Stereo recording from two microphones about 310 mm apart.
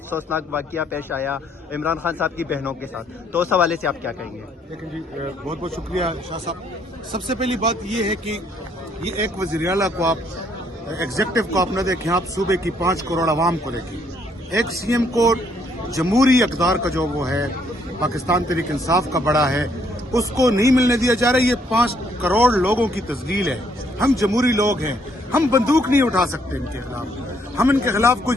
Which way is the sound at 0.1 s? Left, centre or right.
Centre.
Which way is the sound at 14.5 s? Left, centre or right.
Centre.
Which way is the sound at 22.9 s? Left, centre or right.
Left.